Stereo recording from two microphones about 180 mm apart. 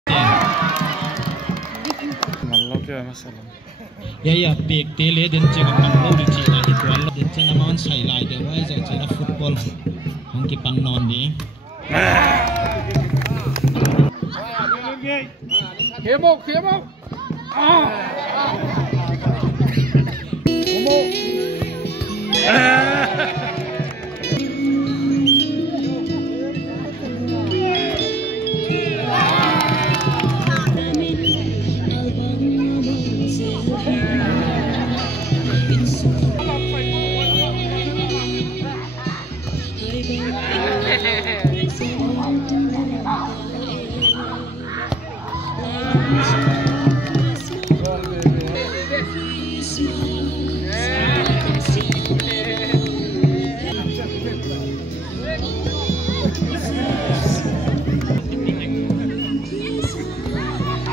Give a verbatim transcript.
Ya ya pek tele den cek pang di Cina itu Allah den cek nama sai lai de wai ja cek football angki pang non ni kemo kemo ah kemo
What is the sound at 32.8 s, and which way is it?
Music, 40° left (ahead or behind).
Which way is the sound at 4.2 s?
30° left (ahead or behind).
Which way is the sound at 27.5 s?
65° left (ahead or behind).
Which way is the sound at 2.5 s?
Centre (ahead or behind).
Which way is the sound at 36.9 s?
65° left (ahead or behind).